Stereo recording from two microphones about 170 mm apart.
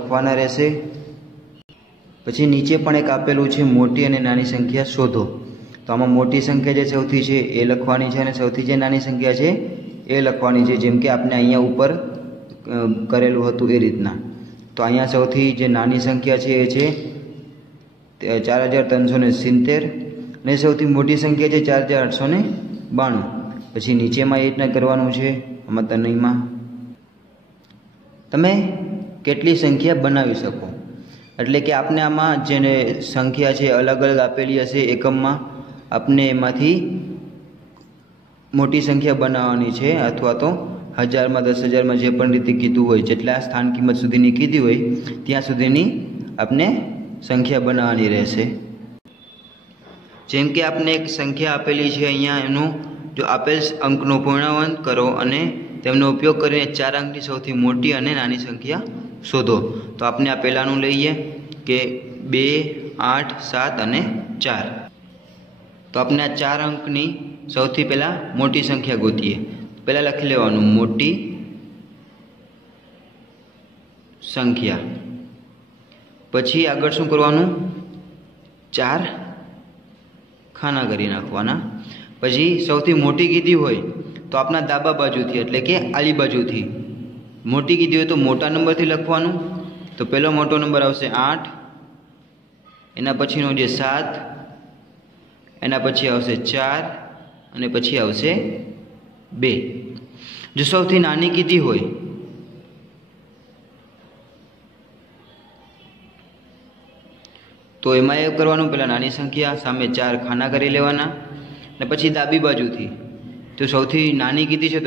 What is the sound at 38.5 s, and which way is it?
A man's voice, 30° right (ahead or behind).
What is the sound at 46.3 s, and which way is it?
A man's voice, 35° right (ahead or behind).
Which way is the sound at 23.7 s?
25° right (ahead or behind).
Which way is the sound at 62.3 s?
10° right (ahead or behind).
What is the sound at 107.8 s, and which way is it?
A man's voice, 15° right (ahead or behind).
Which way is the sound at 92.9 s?
15° right (ahead or behind).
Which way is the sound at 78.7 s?
15° right (ahead or behind).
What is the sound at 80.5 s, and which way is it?
A man's voice, 15° right (ahead or behind).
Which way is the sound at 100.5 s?
15° right (ahead or behind).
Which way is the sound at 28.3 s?
25° right (ahead or behind).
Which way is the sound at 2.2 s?
25° right (ahead or behind).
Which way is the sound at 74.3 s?
10° right (ahead or behind).